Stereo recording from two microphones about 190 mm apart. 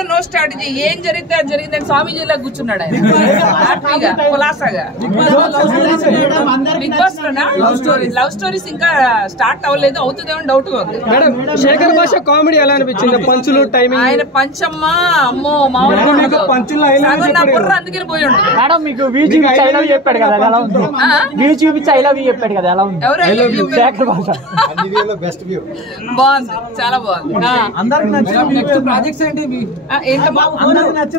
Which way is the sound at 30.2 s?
55° left (ahead or behind).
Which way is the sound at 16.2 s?
50° left (ahead or behind).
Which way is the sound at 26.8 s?
Centre (ahead or behind).